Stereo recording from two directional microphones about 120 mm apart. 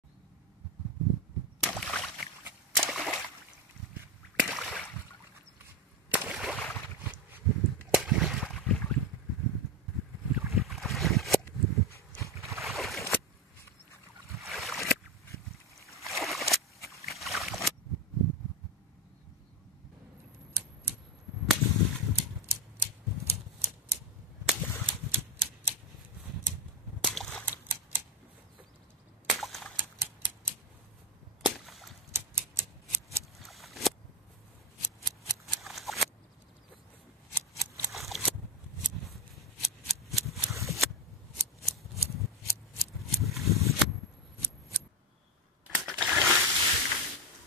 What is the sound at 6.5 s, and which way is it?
Boat, 10° left (ahead or behind).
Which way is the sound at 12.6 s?
Centre (ahead or behind).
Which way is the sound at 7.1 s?
15° right (ahead or behind).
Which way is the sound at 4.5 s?
Centre (ahead or behind).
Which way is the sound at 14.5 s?
Centre (ahead or behind).